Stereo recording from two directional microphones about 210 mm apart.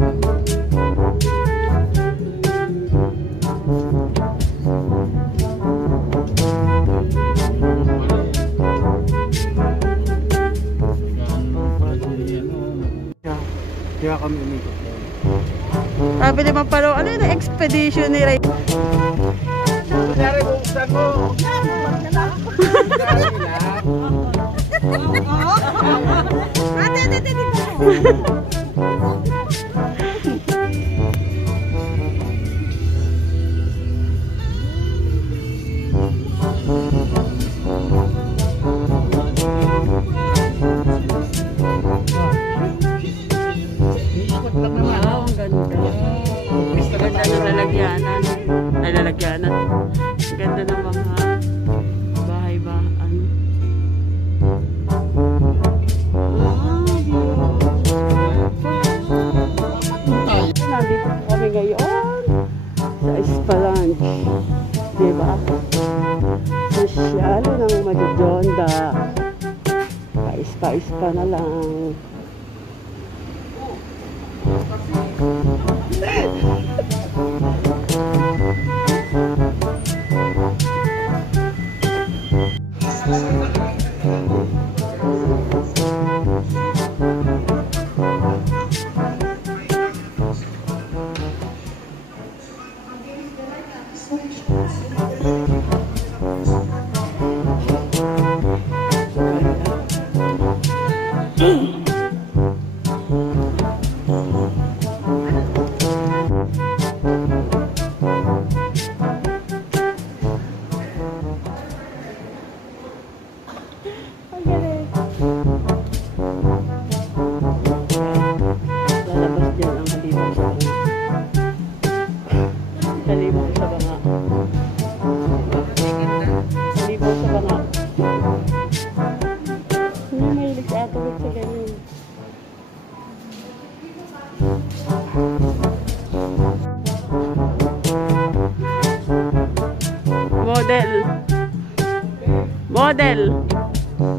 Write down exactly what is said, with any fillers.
Kaya kami umikot. Sabi naman pala, ano yung expedition ni Ray? Kunyari, buksan mo. Ate, ate, ate, ate. Lalagyanan, ay lalagyanan. Ganda ng mga bahay ba, ano. Nandito kami ngayon sa Espalanche, diba? Sosyalo ng Madidonda. Paispa-ispa na lang. Model. Model.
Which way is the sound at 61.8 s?
Centre (ahead or behind).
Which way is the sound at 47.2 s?
Centre (ahead or behind).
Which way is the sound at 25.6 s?
50° left (ahead or behind).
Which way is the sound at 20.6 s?
Centre (ahead or behind).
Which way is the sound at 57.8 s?
Centre (ahead or behind).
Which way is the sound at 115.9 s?
Centre (ahead or behind).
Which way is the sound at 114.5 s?
Centre (ahead or behind).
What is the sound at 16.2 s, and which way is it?
Music, centre (ahead or behind).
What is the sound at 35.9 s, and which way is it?
Music, centre (ahead or behind).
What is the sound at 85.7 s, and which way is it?
Music, centre (ahead or behind).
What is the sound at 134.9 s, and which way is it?
Music, centre (ahead or behind).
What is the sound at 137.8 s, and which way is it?
Music, centre (ahead or behind).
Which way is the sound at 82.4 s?
Centre (ahead or behind).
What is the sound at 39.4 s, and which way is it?
Music, centre (ahead or behind).